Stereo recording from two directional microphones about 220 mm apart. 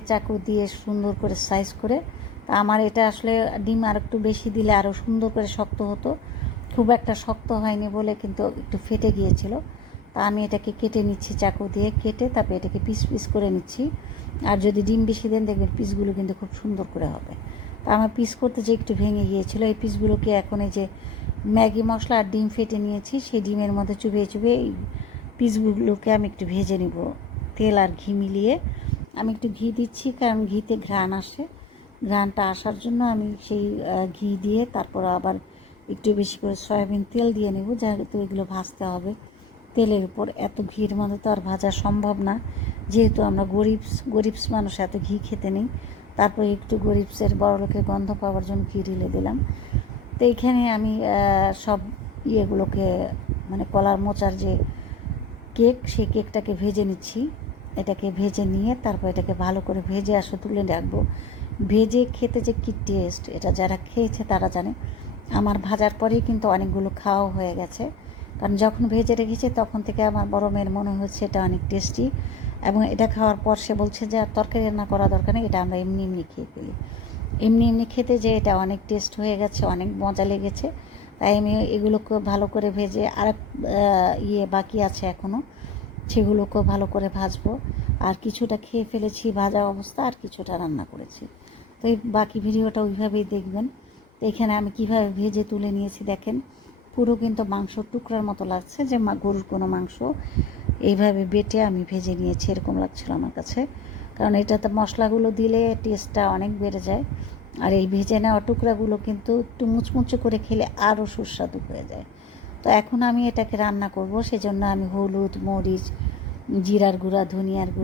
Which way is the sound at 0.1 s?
20° left (ahead or behind).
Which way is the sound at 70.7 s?
20° left (ahead or behind).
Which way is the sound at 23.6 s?
20° left (ahead or behind).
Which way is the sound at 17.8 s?
20° left (ahead or behind).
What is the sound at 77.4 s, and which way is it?
A woman's voice, 25° left (ahead or behind).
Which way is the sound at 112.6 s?
25° left (ahead or behind).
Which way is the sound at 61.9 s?
25° left (ahead or behind).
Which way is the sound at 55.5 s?
25° left (ahead or behind).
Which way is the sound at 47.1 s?
20° left (ahead or behind).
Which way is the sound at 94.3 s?
25° left (ahead or behind).